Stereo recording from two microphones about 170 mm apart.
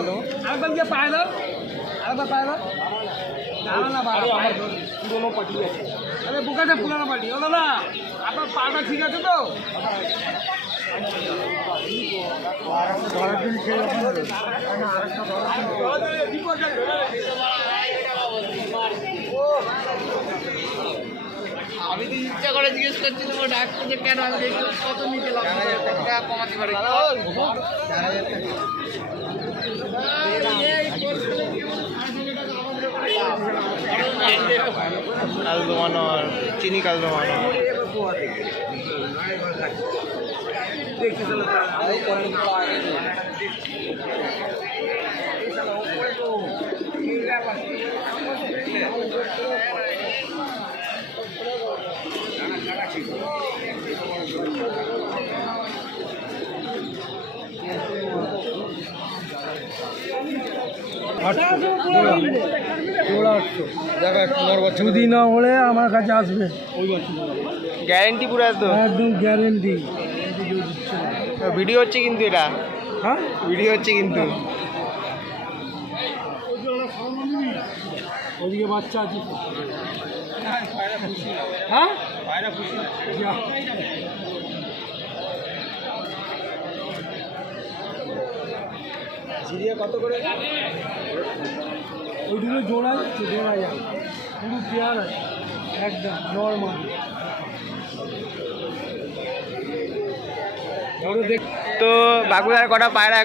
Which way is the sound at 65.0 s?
15° right (ahead or behind).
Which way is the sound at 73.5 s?
20° right (ahead or behind).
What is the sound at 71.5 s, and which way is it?
A man's voice, 5° right (ahead or behind).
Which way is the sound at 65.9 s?
10° right (ahead or behind).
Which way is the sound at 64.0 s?
75° right (ahead or behind).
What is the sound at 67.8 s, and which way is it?
A man's voice, 10° right (ahead or behind).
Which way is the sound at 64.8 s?
90° right.